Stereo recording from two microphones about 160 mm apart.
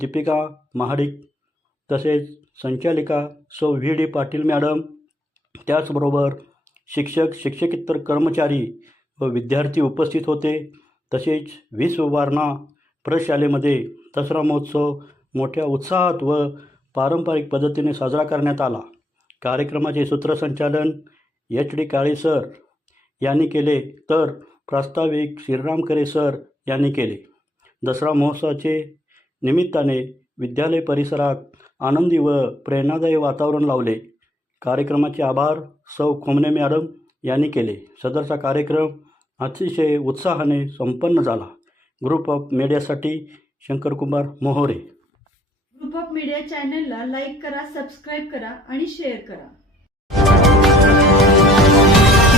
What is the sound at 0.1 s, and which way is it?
Speech, 15° right (ahead or behind).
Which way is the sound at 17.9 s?
20° right (ahead or behind).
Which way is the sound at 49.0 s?
20° left (ahead or behind).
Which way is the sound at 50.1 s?
Centre (ahead or behind).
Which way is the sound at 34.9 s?
15° right (ahead or behind).